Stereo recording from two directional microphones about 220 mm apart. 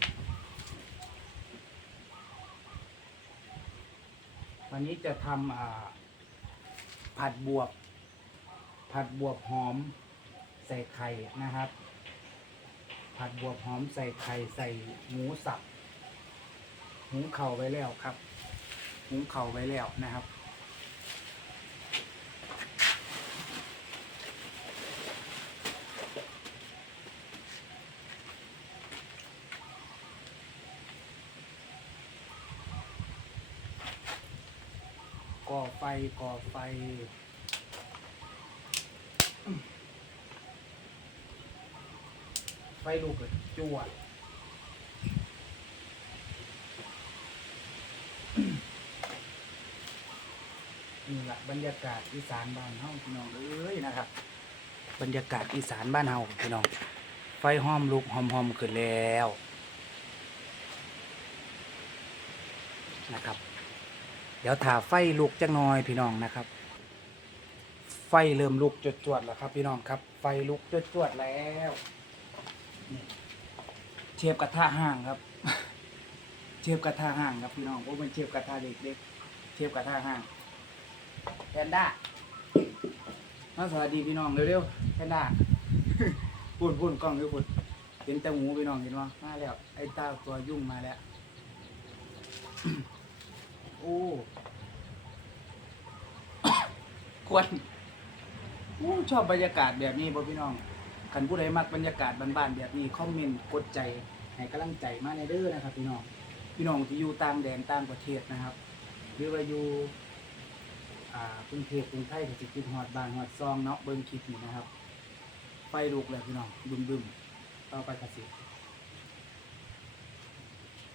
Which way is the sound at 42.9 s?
Centre (ahead or behind).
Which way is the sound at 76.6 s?
20° left (ahead or behind).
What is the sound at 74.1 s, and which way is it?
Speech, 25° left (ahead or behind).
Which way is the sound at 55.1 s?
Centre (ahead or behind).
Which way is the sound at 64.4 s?
5° right (ahead or behind).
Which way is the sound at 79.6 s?
20° left (ahead or behind).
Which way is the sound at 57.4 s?
Centre (ahead or behind).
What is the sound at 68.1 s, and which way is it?
Speech, 5° right (ahead or behind).